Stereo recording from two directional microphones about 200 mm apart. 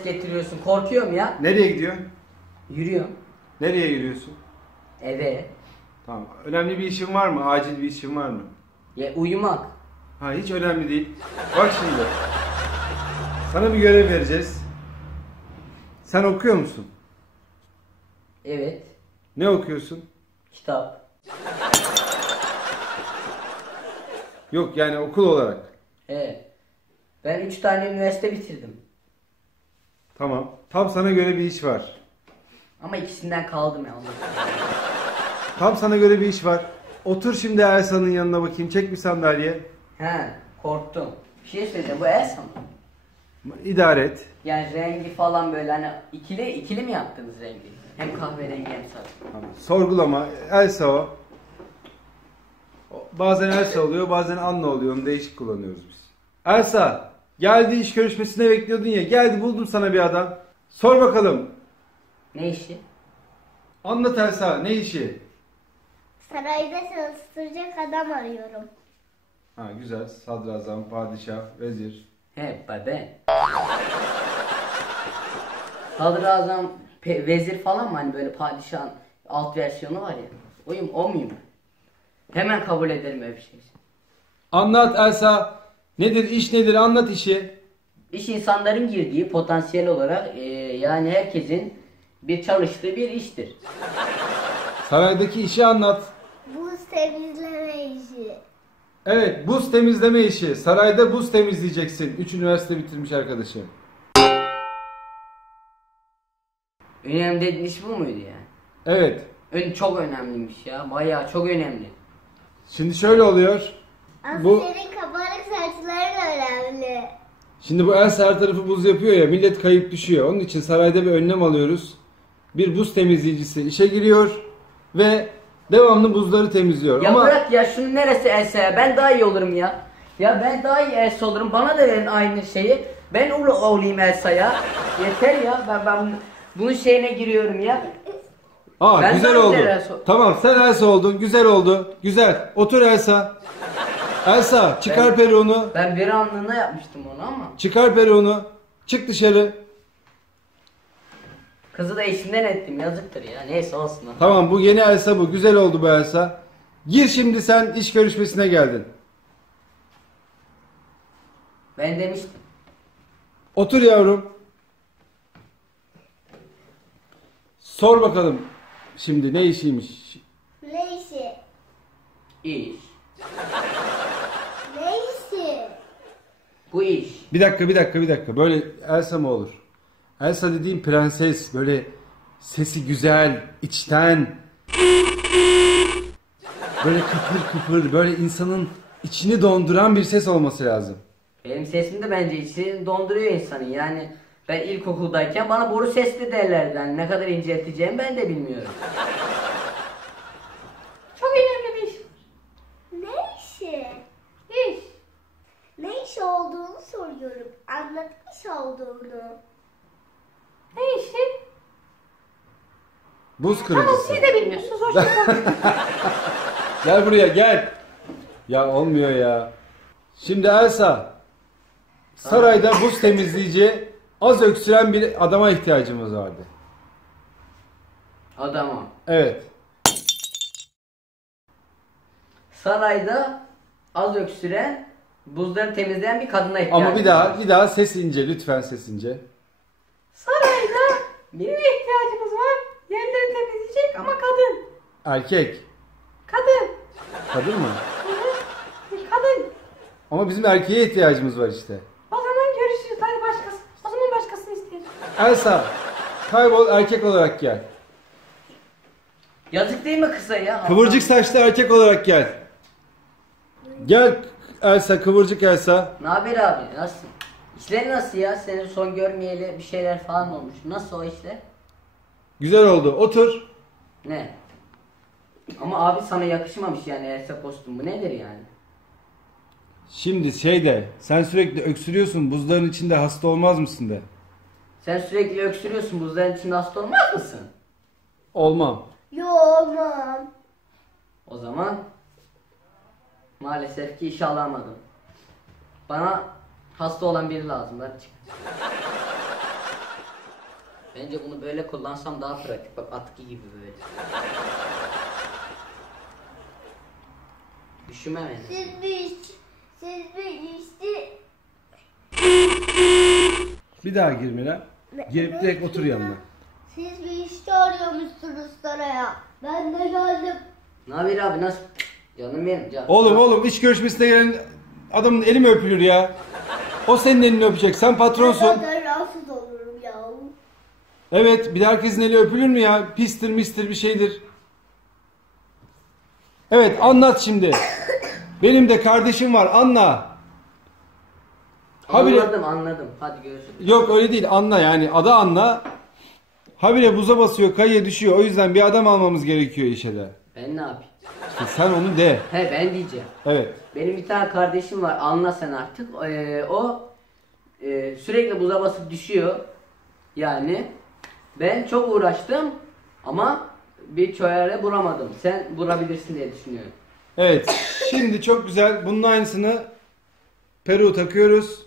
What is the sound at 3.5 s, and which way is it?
A man's voice, 15° left (ahead or behind).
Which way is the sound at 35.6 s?
15° left (ahead or behind).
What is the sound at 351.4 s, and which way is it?
Speech, 30° left (ahead or behind).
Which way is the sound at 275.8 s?
5° right (ahead or behind).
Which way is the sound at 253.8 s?
Centre (ahead or behind).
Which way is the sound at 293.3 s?
5° right (ahead or behind).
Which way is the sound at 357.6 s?
Centre (ahead or behind).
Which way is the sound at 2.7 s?
15° right (ahead or behind).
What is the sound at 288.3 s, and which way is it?
Speech, 25° left (ahead or behind).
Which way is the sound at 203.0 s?
10° left (ahead or behind).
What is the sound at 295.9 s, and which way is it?
A man's voice, 5° right (ahead or behind).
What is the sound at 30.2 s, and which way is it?
A man's voice, 10° left (ahead or behind).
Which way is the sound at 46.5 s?
10° left (ahead or behind).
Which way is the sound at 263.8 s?
25° left (ahead or behind).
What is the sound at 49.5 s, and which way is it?
A man's voice, 15° left (ahead or behind).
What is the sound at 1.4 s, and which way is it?
A man's voice, 15° left (ahead or behind).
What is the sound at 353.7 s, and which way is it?
Speech, centre (ahead or behind).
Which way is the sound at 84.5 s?
25° left (ahead or behind).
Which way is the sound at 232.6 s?
5° right (ahead or behind).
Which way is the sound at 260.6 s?
40° left (ahead or behind).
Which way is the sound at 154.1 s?
30° left (ahead or behind).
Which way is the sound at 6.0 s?
10° left (ahead or behind).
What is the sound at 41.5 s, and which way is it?
A man's voice, 15° left (ahead or behind).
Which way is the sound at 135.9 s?
5° right (ahead or behind).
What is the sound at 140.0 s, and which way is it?
A man's voice, 30° left (ahead or behind).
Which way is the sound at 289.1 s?
10° left (ahead or behind).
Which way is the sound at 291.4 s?
5° right (ahead or behind).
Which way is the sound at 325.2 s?
40° left (ahead or behind).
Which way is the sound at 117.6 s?
25° left (ahead or behind).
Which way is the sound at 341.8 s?
30° left (ahead or behind).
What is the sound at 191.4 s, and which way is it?
Speech, 10° right (ahead or behind).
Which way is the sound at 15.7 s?
15° left (ahead or behind).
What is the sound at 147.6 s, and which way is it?
A man's voice, 30° left (ahead or behind).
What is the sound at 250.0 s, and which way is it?
Speech, 20° left (ahead or behind).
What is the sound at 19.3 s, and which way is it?
A man's voice, 10° left (ahead or behind).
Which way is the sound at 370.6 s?
50° left (ahead or behind).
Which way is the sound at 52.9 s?
Centre (ahead or behind).